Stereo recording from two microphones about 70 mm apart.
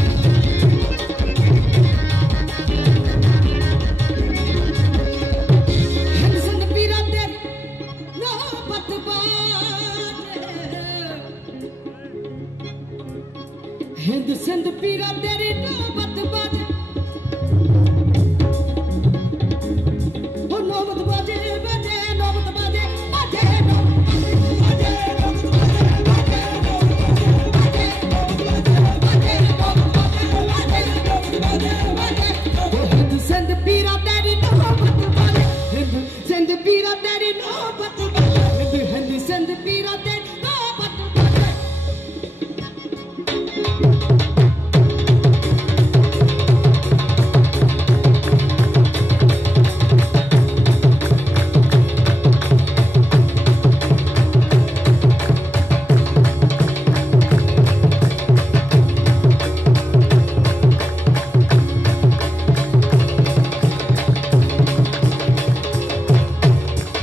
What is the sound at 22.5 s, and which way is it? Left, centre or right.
Music, right.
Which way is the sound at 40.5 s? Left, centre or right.
Right.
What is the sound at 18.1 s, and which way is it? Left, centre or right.
Music, right.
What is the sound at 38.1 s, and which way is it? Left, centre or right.
Music, right.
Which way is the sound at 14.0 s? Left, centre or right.
Right.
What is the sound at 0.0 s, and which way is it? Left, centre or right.
Music, right.